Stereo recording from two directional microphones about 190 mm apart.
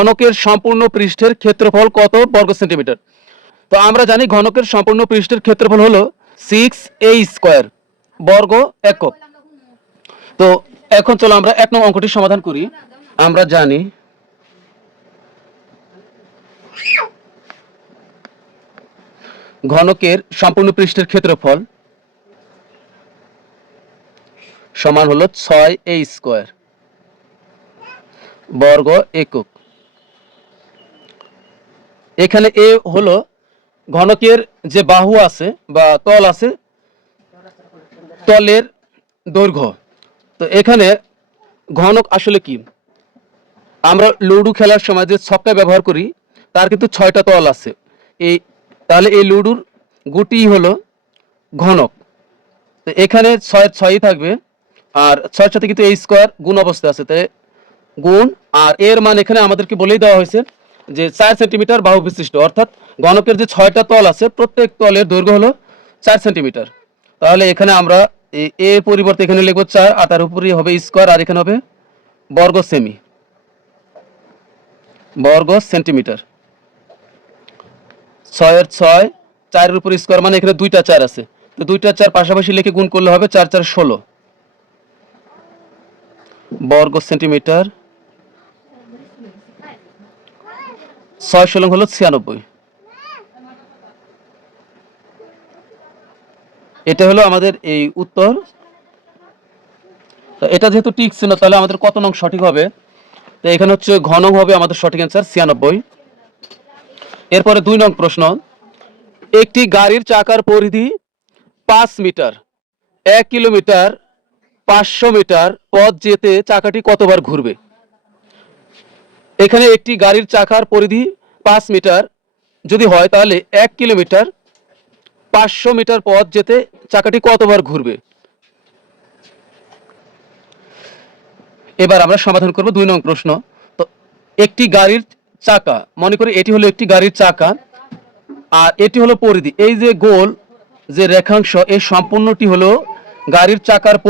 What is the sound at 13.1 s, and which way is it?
A man's voice, 55° right (ahead or behind).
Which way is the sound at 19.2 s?
55° right (ahead or behind).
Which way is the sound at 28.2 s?
55° right (ahead or behind).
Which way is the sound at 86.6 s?
45° right (ahead or behind).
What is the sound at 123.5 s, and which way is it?
Speech, 45° right (ahead or behind).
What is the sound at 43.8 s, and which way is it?
Speech, 45° right (ahead or behind).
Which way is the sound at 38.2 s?
50° right (ahead or behind).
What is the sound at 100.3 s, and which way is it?
Speech, 35° right (ahead or behind).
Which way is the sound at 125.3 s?
50° right (ahead or behind).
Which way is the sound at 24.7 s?
55° right (ahead or behind).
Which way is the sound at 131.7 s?
45° right (ahead or behind).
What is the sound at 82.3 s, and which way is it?
Speech, 45° right (ahead or behind).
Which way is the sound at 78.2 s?
45° right (ahead or behind).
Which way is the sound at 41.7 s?
55° right (ahead or behind).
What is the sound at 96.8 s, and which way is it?
Speech, 45° right (ahead or behind).